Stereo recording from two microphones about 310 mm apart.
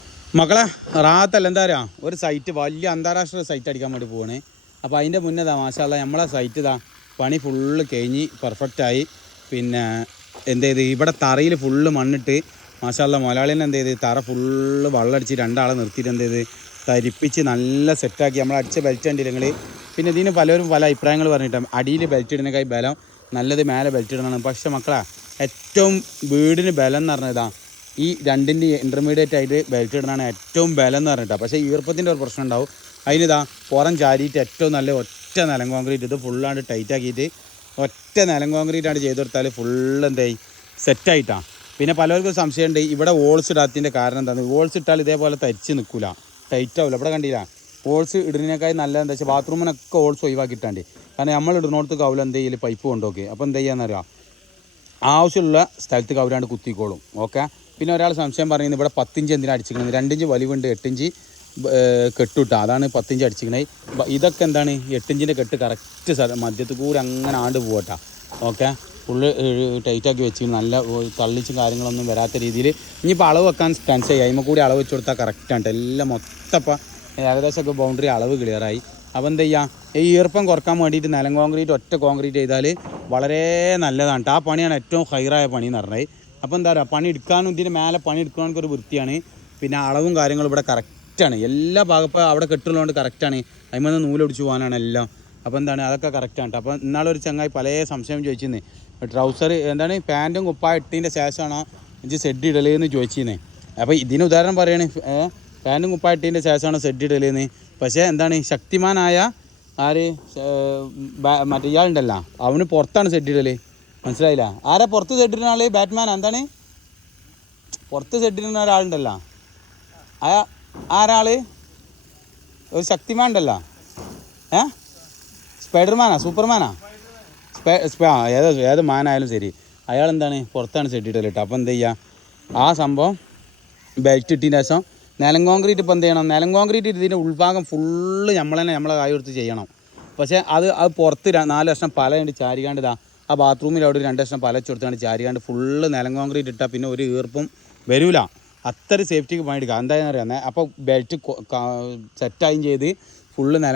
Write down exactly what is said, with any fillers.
മക്കളെ റാത്തല്ല എന്താ പറയുക, ഒരു സൈറ്റ് വലിയ അന്താരാഷ്ട്ര സൈറ്റ് അടിക്കാൻ വേണ്ടി പോവാണ്. അപ്പോൾ അതിൻ്റെ മുന്നേ ഇതാ മാഷാല്ലാ നമ്മളെ സൈറ്റ് ഇതാ പണി ഫുള്ള് കഴിഞ്ഞ് പെർഫെക്റ്റായി. പിന്നെ എന്ത് ചെയ്ത് ഇവിടെ തറയിൽ ഫുള്ള് മണ്ണിട്ട് മാഷാല്ലാ മുതലാളിനെ എന്ത് ചെയ്ത് തറ ഫുള്ള് വെള്ളമടിച്ച് രണ്ടാളെ നിർത്തിയിട്ട് എന്ത് ചെയ്ത് തരിപ്പിച്ച് നല്ല സെറ്റാക്കി നമ്മൾ അടിച്ച ബെൽറ്റ് ഉണ്ടെങ്കിൽ. പിന്നെ ഇതിന് പലരും പല അഭിപ്രായങ്ങൾ പറഞ്ഞിട്ടാണ് അടിയിൽ ബെൽറ്റ് ഇടുന്നതിനായി ബലം നല്ലത് മേലെ ബെൽറ്റ് ഇടണം. പക്ഷേ മക്കളെ ഏറ്റവും വീടിന് ബലം എന്ന് പറഞ്ഞതാ ഈ രണ്ടിൻ്റെ ഇൻ്റർമീഡിയറ്റ് ആയിട്ട് ബെൽറ്റ് ഇടണതാണ് ഏറ്റവും ബലം എന്ന് പറഞ്ഞിട്ടാണ്. പക്ഷേ ഈർപ്പത്തിൻ്റെ ഒരു പ്രശ്നം ഉണ്ടാവും. അതിനിതാ പുറം ചാരിയിട്ട് ഏറ്റവും നല്ല ഒറ്റ നിലം കോൺക്രീറ്റ് ഇത് ഫുള്ളാണ്ട് ടൈറ്റ് ആക്കിയിട്ട് ഒറ്റ നിലം കോൺക്രീറ്റാണ് ചെയ്ത് കൊടുത്താൽ ഫുള്ള് എന്തായി സെറ്റായിട്ടാണ്. പിന്നെ പലർക്കും സംശയമുണ്ട് ഇവിടെ വോൾസ് ഇടാത്തതിൻ്റെ കാരണം എന്താണ്, വോൾസ് ഇട്ടാൽ ഇതേപോലെ തരിച്ച് നിൽക്കില്ല, ടൈറ്റ് ആവില്ല. ഇവിടെ കണ്ടില്ല വോൾസ് ഇടുന്നതിനേക്കാൾ നല്ല എന്താ വെച്ചാൽ ബാത്റൂമിനൊക്കെ വോൾസ് ഒഴിവാക്കിയിട്ടാണ്ട്. കാരണം നമ്മൾ ഇടുന്നിടത്ത് കൗല എന്ത് ചെയ്യില്ല പൈപ്പ് കൊണ്ടുപോക്കി. അപ്പോൾ എന്താ ചെയ്യാന്നറിയാം ആവശ്യമുള്ള സ്ഥലത്ത് കൗലാണ്ട് കുത്തിക്കോളും. ഓക്കെ. പിന്നെ ഒരാൾ സംശയം പറയുന്നത് ഇവിടെ പത്തിഞ്ച് എന്തിനാണ് അടിച്ചിരിക്കുന്നത്, രണ്ടിഞ്ച് വലിവുണ്ട് എട്ടിഞ്ച് കെട്ടുട്ടാ, അതാണ് പത്തിഞ്ച് അടിച്ചിരിക്കണേ. ഇതൊക്കെ എന്താണ് എട്ടിഞ്ചിൻ്റെ കെട്ട് കറക്റ്റ് മധ്യത്തിൽ കൂടി അങ്ങനെ ആണ്ട് പോകട്ടാ. ഓക്കെ. ഫുള്ള് ടൈറ്റാക്കി വെച്ച് നല്ല തള്ളിച്ചും കാര്യങ്ങളൊന്നും വരാത്ത രീതിയിൽ. ഇനിയിപ്പോൾ അളവ് വെക്കാൻ സ്റ്റാൻസ് ചെയ്യാം, അതിമ്മ കൂടി അളവ് വെച്ച് കൊടുത്താൽ കറക്റ്റാണ് എല്ലാം മൊത്തപ്പം ഏകദേശമൊക്കെ ബൗണ്ടറി അളവ് ക്ലിയറായി. അപ്പോൾ എന്താ ചെയ്യുക ഈ ഈർപ്പം കുറക്കാൻ വേണ്ടിയിട്ട് നിലം കോൺക്രീറ്റ് ഒറ്റ കോൺക്രീറ്റ് ചെയ്താൽ വളരെ നല്ലതാണ്. ആ പണിയാണ് ഏറ്റവും ഹൈറായ പണി എന്ന് പറഞ്ഞത്. അപ്പോൾ എന്താ പറയുക പണി എടുക്കാനും ഇതിന് മേലെ പണി എടുക്കാനൊക്കെ ഒരു വൃത്തിയാണ്. പിന്നെ അളവും കാര്യങ്ങളും ഇവിടെ കറക്റ്റാണ്, എല്ലാ ഭാഗപ്പോൾ അവിടെ കെട്ടുള്ളതുകൊണ്ട് കറക്റ്റാണ്. അതിൽ നൂലൊടിച്ച് പോകാനാണ് എല്ലാം. അപ്പോൾ എന്താണ് അതൊക്കെ കറക്റ്റാണ്. അപ്പോൾ ഇന്നാളൊരു ചങ്ങായി പല സംശയം ചോദിച്ചിരുന്നേ, ട്രൗസർ എന്താണ് പാൻറ്റും കുപ്പായ ഇട്ടതിൻ്റെ ശേഷമാണോ ഇത് സെഡ് ഇടലെന്ന് ചോദിച്ചിരുന്നേ. അപ്പോൾ ഇതിന് ഉദാഹരണം പറയുകയാണ് പാൻറ്റും കുപ്പായ ഇട്ടതിൻ്റെ ശേഷമാണോ സെഡ് ഇടലെന്ന്. പക്ഷേ എന്താണ് ശക്തിമാനായ ആര് മറ്റേ ഇയാളുണ്ടല്ല അവന് പുറത്താണ് സെഡ് ഇടൽ, മനസ്സിലായില്ല? ആരാ പുറത്ത് സെഡിടുന്ന ആൾ? ബാറ്റ്മാൻ. എന്താണ് പുറത്ത് സെഡിടുന്ന ഒരാളുണ്ടല്ല ആ ആരാള്? ഒരു ശക്തിമാൻ ഉണ്ടല്ലോ, ഏ സ്പൈഡർമാനാ സൂപ്പർമാനാ സ്പേ സ്പേ ആ ഏത് ഏത് മാനായാലും ശരി അയാൾ എന്താണ് പുറത്താണ് സെഡിടൽ കേട്ടോ. അപ്പോൾ എന്ത് ചെയ്യുക ആ സംഭവം ബെൽറ്റ് ഇട്ടതിന് ശേഷം നിലം കോൺക്രീറ്റ് ഇപ്പോൾ എന്ത് ചെയ്യണം, നിലം കോൺക്രീറ്റ് ഇതിൻ്റെ ഉൾഭാഗം ഫുള്ള് നമ്മൾ തന്നെ നമ്മളെ കായ് കൊടുത്ത് ചെയ്യണം. പക്ഷേ അത് അത് പുറത്ത് നാല് ലക്ഷം പല ഉണ്ട് ചാരികാണ്ട് ഇതാ ആ ബാത്റൂമിൽ അവിടെ ഒരു രണ്ട് ലക്ഷം പല കൊടുത്താണ് ചാരികാണ്ട് ഫുള്ള് നിലം കോൺക്രീറ്റ് ഇട്ടാൽ പിന്നെ ഒരു ഈർപ്പും വരില്ല. അത്ര സേഫ്റ്റിക്ക് പണിയെടുക്കുക. എന്താണെന്ന് അറിയാം. അപ്പോൾ ബെൽറ്റ് സെറ്റായും ചെയ്ത് ഫുള്ള് നിലം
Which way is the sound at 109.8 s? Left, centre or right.
Centre.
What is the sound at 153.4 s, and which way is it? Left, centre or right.
A man's voice, left.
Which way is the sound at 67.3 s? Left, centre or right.
Centre.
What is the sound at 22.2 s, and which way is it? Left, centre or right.
Speech, centre.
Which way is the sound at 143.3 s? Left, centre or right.
Left.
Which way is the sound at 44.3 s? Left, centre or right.
Left.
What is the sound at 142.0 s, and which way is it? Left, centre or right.
A man's voice, centre.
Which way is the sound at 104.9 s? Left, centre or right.
Centre.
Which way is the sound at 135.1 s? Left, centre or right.
Centre.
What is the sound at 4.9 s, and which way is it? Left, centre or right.
Speech, left.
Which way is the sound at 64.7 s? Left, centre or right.
Left.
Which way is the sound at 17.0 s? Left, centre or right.
Centre.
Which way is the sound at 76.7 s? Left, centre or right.
Left.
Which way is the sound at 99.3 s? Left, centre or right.
Centre.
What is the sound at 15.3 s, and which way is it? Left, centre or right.
Speech, left.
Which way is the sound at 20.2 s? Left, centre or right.
Left.